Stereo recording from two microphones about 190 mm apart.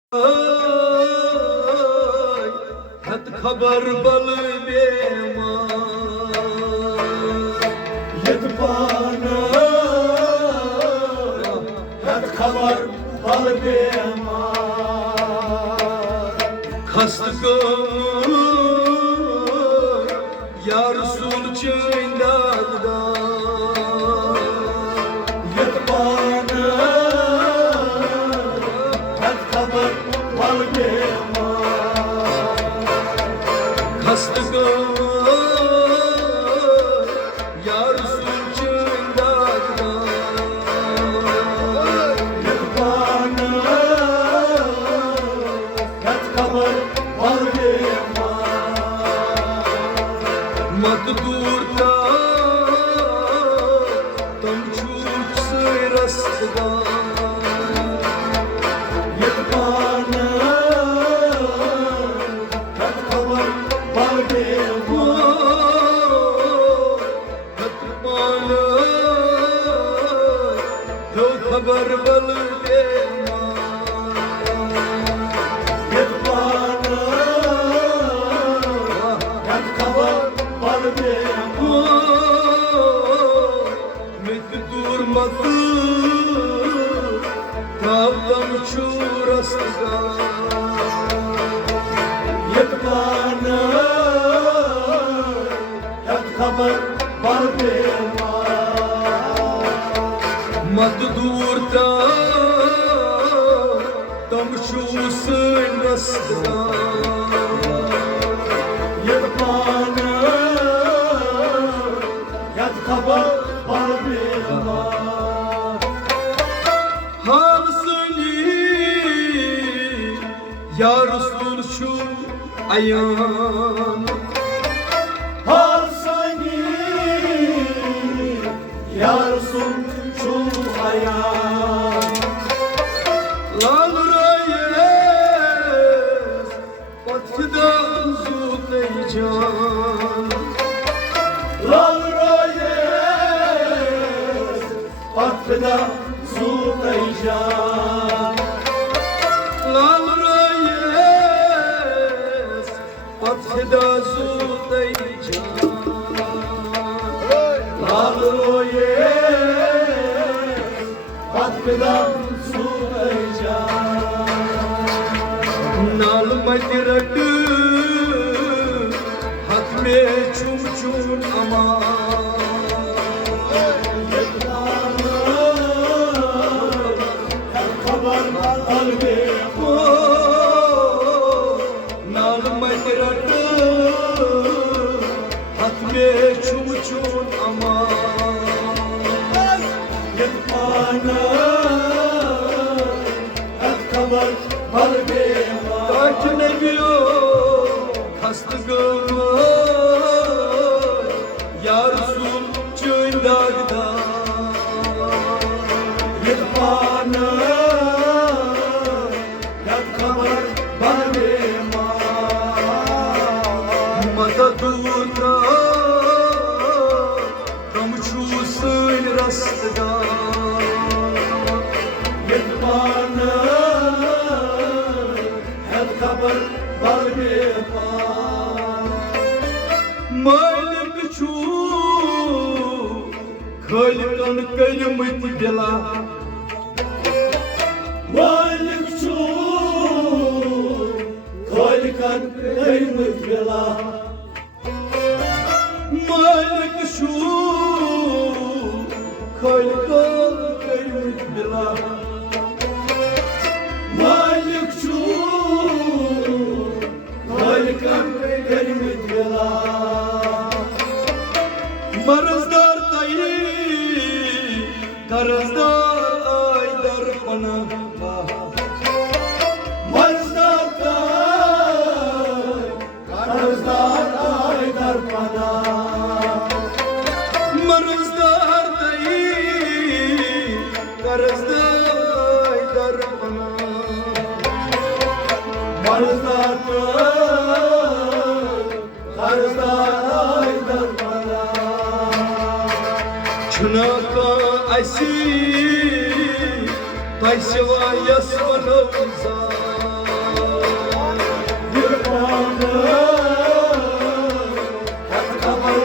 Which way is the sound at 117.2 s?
75° left (ahead or behind).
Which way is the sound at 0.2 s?
70° left (ahead or behind).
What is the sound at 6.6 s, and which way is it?
Music, 75° left (ahead or behind).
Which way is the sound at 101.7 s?
70° left (ahead or behind).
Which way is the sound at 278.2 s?
75° left (ahead or behind).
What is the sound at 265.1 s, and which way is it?
Music, 30° left (ahead or behind).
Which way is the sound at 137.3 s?
70° left (ahead or behind).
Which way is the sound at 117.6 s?
70° left (ahead or behind).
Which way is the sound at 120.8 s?
70° left (ahead or behind).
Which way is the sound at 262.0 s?
25° left (ahead or behind).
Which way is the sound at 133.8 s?
70° left (ahead or behind).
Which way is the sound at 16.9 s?
70° left (ahead or behind).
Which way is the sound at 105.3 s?
70° left (ahead or behind).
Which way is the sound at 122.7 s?
70° left (ahead or behind).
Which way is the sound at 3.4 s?
75° left (ahead or behind).